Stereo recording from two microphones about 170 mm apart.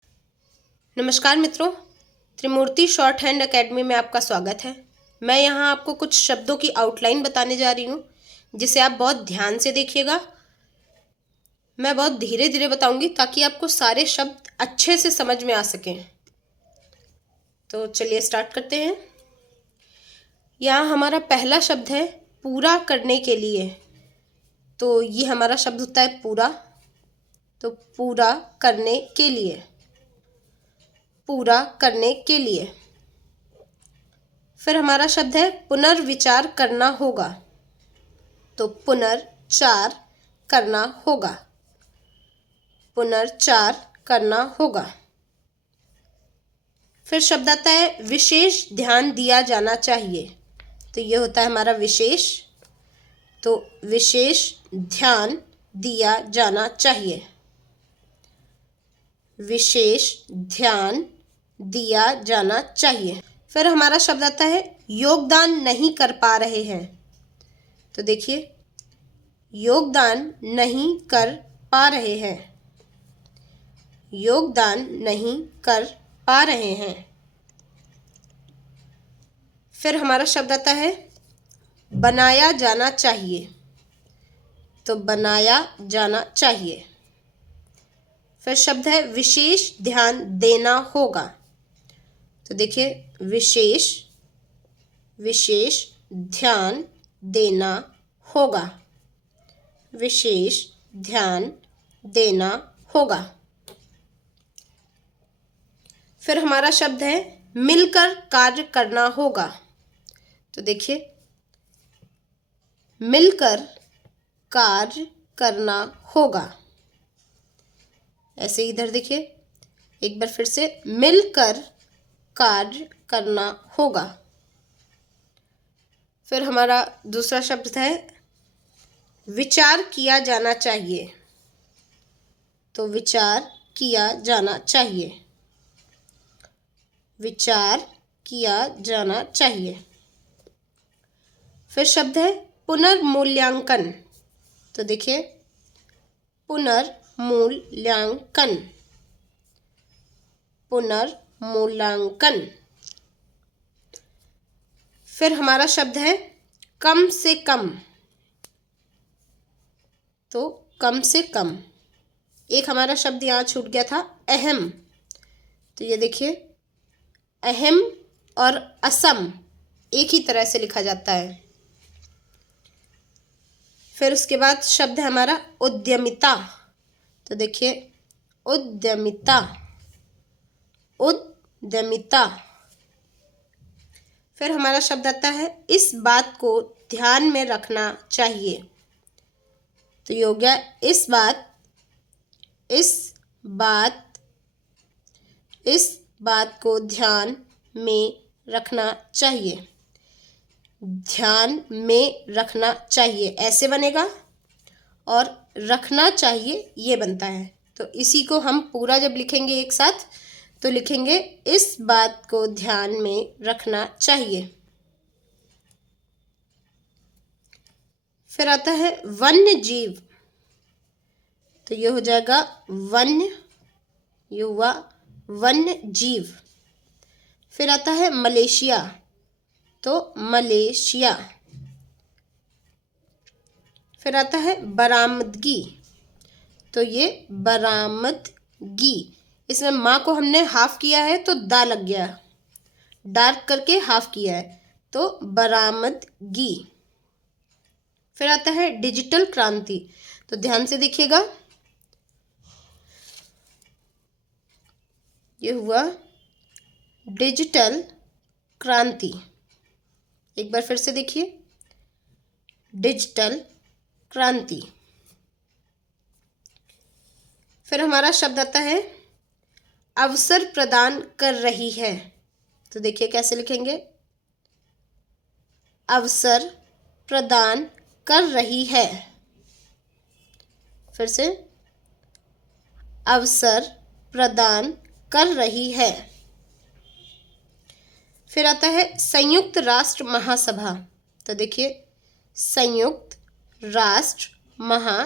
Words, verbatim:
नमस्कार मित्रों, त्रिमूर्ति short hand academy में आपका स्वागत है। मैं यहाँ आपको कुछ शब्दों की आउटलाइन बताने जा रही हूँ, जिसे आप बहुत ध्यान से देखिएगा। मैं बहुत धीरे धीरे बताऊँगी ताकि आपको सारे शब्द अच्छे से समझ में आ सकें। तो चलिए स्टार्ट करते हैं। यहाँ हमारा पहला शब्द है पूरा करने के लिए। तो ये हमारा शब्द होता है पूरा। तो पूरा करने के लिए, पूरा करने के लिए। फिर हमारा शब्द है पुनर्विचार करना होगा। तो पुनर्चार करना होगा, पुनर्चार करना होगा। फिर शब्द आता है विशेष ध्यान दिया जाना चाहिए। तो ये होता है हमारा विशेष। तो विशेष ध्यान दिया जाना चाहिए, विशेष ध्यान दिया जाना चाहिए। फिर हमारा शब्द आता है योगदान नहीं कर पा रहे हैं। तो देखिए, योगदान नहीं कर पा रहे हैं, योगदान नहीं कर पा रहे हैं। फिर हमारा शब्द आता है बनाया जाना चाहिए। तो बनाया जाना चाहिए। फिर शब्द है विशेष ध्यान देना होगा। तो देखिए, विशेष विशेष ध्यान देना होगा, विशेष ध्यान देना होगा। फिर हमारा शब्द है मिलकर कार्य करना होगा। तो देखिए, मिलकर कार्य करना होगा। ऐसे इधर देखिए, एक बार फिर से, मिलकर कार्य करना होगा। फिर हमारा दूसरा शब्द है विचार किया जाना चाहिए। तो विचार किया जाना चाहिए, विचार किया जाना चाहिए। फिर शब्द है पुनर्मूल्यांकन। तो देखिए, पुनर्मूल्यांकन, पुनर्मूल्यांकन। फिर हमारा शब्द है कम से कम। तो कम से कम। एक हमारा शब्द यहाँ छूट गया था, अहम। तो ये देखिए, अहम और असम एक ही तरह से लिखा जाता है। फिर उसके बाद शब्द है हमारा उद्यमिता। तो देखिए, उद्यमिता, उद्यमिता। फिर हमारा शब्द आता है इस बात को ध्यान में रखना चाहिए। तो ये हो गया इस बात, इस बात, इस बात को ध्यान में रखना चाहिए, ध्यान में रखना चाहिए ऐसे बनेगा, और रखना चाहिए ये बनता है। तो इसी को हम पूरा जब लिखेंगे एक साथ तो लिखेंगे इस बात को ध्यान में रखना चाहिए। फिर आता है वन्य जीव। तो ये हो जाएगा वन्य, ये हुआ वन्य जीव। फिर आता है मलेशिया। तो मलेशिया। फिर आता है बरामदगी। तो ये बरामदगी। इसमें माँ को हमने हाफ किया है तो दा लग गया, डार्क करके हाफ किया है, तो बरामदगी। फिर आता है डिजिटल क्रांति। तो ध्यान से देखिएगा, ये हुआ डिजिटल क्रांति। एक बार फिर से देखिए, डिजिटल क्रांति। फिर हमारा शब्द आता है अवसर प्रदान कर रही है। तो देखिए कैसे लिखेंगे, अवसर प्रदान कर रही है। फिर से, अवसर प्रदान कर रही है। फिर आता है संयुक्त राष्ट्र महासभा। तो देखिए, संयुक्त राष्ट्र महा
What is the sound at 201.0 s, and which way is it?
Speech, 15° right (ahead or behind).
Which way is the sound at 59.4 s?
10° right (ahead or behind).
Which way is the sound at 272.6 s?
15° right (ahead or behind).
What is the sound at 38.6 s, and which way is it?
A woman's voice, 20° right (ahead or behind).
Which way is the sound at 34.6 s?
15° right (ahead or behind).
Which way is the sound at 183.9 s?
10° right (ahead or behind).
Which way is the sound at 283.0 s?
15° right (ahead or behind).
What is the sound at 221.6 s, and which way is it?
Speech, 15° right (ahead or behind).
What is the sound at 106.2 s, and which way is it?
A woman's voice, 5° right (ahead or behind).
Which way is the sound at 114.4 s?
15° right (ahead or behind).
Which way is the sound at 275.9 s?
15° right (ahead or behind).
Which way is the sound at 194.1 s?
15° right (ahead or behind).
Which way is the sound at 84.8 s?
15° right (ahead or behind).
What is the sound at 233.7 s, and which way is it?
A woman's voice, 15° right (ahead or behind).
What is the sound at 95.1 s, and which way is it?
A woman's voice, 15° right (ahead or behind).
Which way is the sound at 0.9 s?
Centre (ahead or behind).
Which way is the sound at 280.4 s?
15° right (ahead or behind).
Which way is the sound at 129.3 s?
10° right (ahead or behind).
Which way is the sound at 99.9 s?
15° right (ahead or behind).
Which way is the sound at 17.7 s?
5° right (ahead or behind).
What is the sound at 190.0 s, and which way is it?
Speech, 20° right (ahead or behind).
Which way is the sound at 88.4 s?
15° right (ahead or behind).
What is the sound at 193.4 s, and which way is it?
Speech, 20° right (ahead or behind).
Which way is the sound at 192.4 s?
20° right (ahead or behind).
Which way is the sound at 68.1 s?
15° right (ahead or behind).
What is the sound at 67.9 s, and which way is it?
A woman's voice, 10° right (ahead or behind).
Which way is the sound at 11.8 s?
5° right (ahead or behind).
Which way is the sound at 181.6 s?
15° right (ahead or behind).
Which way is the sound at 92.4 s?
15° right (ahead or behind).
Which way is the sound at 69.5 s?
15° right (ahead or behind).